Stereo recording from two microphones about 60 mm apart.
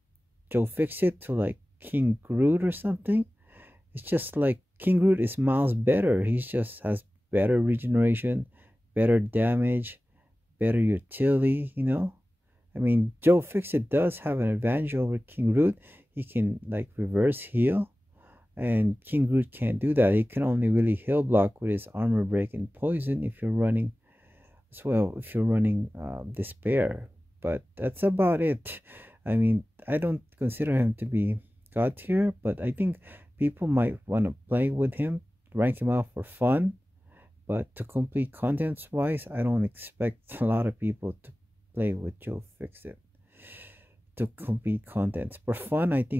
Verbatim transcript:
Joe Fixit to like King Groot or something. It's just like King Groot is miles better. He just has better regeneration, better damage, better utility, you know. I mean, Joe Fixit does have an advantage over King Groot. He can like reverse heal, and King Groot can't do that. He can only really heal block with his armor break and poison if you're running as well, if you're running um, Despair. But that's about it. I mean, I don't consider him to be God tier, but I think people might want to play with him, rank him out for fun. But to complete contents wise, I don't expect a lot of people to play with Joe Fixit to complete contents. For fun, I think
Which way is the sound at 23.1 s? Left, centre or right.
Right.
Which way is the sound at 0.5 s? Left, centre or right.
Right.